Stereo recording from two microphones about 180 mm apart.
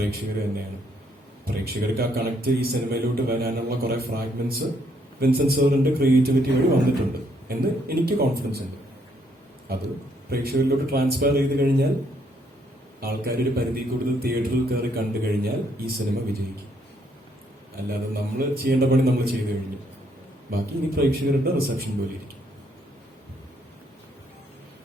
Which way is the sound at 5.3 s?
60° right (ahead or behind).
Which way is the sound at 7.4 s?
55° right (ahead or behind).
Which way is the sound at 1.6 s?
60° right (ahead or behind).